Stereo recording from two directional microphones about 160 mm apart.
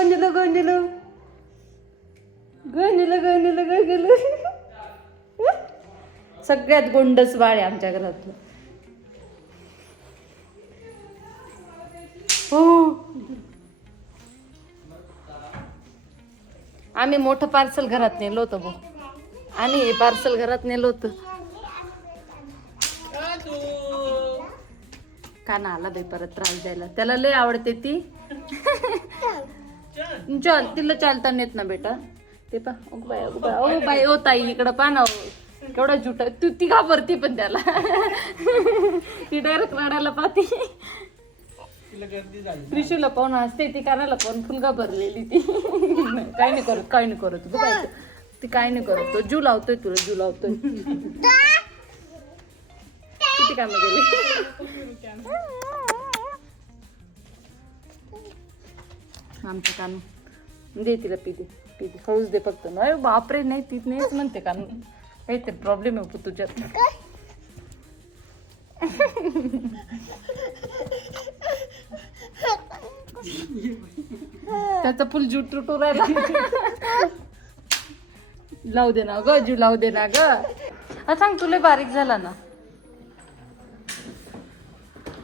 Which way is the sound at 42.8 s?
10° right (ahead or behind).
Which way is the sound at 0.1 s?
15° right (ahead or behind).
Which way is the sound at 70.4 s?
40° left (ahead or behind).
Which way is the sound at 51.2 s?
65° left (ahead or behind).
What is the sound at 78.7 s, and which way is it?
Speech, 20° right (ahead or behind).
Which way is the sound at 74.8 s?
20° right (ahead or behind).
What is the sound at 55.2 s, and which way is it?
Speech, 20° right (ahead or behind).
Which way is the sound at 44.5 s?
10° right (ahead or behind).